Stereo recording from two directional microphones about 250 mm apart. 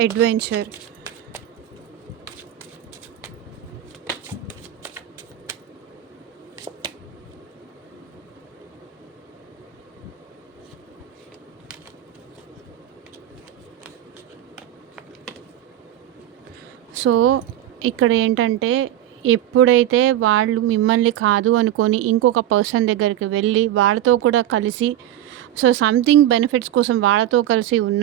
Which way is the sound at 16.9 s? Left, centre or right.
Right.